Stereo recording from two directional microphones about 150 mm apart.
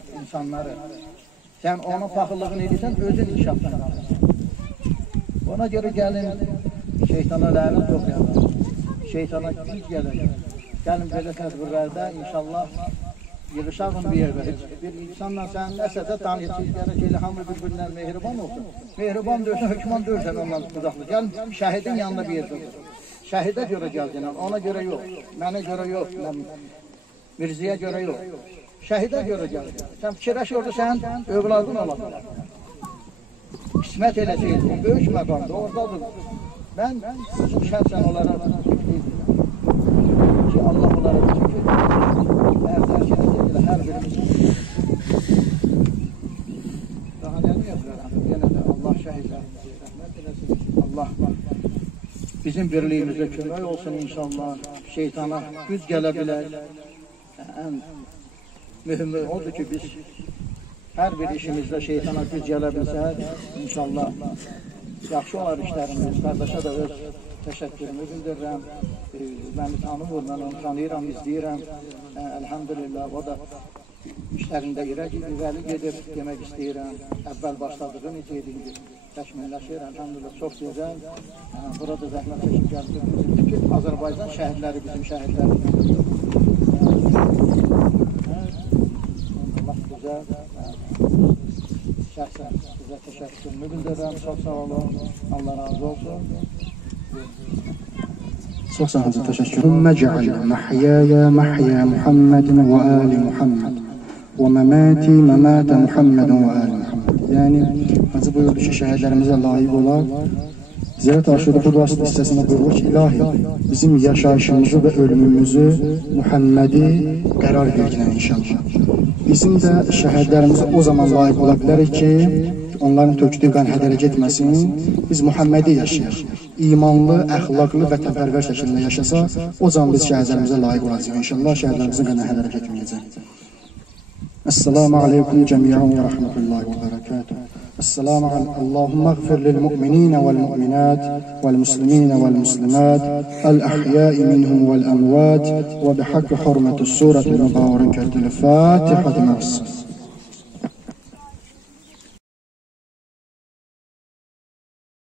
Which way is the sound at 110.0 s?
25° left (ahead or behind).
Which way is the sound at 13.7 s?
10° right (ahead or behind).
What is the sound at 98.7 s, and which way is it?
A man's voice, centre (ahead or behind).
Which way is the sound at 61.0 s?
15° left (ahead or behind).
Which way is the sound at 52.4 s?
5° right (ahead or behind).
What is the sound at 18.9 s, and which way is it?
A man's voice, 5° left (ahead or behind).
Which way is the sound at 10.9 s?
5° left (ahead or behind).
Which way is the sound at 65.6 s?
10° right (ahead or behind).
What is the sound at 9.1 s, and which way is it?
A man's voice, 5° left (ahead or behind).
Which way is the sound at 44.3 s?
40° left (ahead or behind).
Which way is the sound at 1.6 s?
5° left (ahead or behind).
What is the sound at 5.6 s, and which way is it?
A man's voice, 5° left (ahead or behind).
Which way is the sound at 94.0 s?
20° left (ahead or behind).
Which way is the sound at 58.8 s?
Centre (ahead or behind).